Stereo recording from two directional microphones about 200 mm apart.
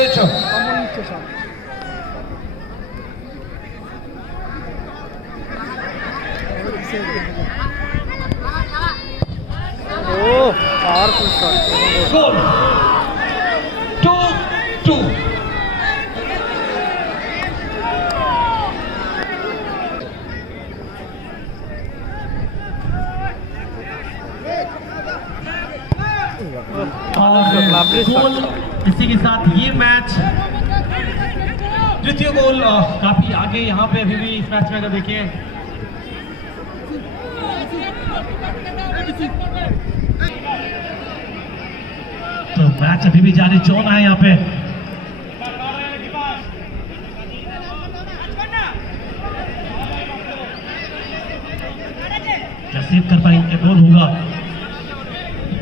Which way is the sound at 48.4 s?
65° left (ahead or behind).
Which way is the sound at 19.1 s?
60° left (ahead or behind).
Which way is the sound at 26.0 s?
60° left (ahead or behind).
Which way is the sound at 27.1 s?
65° left (ahead or behind).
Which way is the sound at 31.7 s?
60° left (ahead or behind).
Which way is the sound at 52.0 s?
65° left (ahead or behind).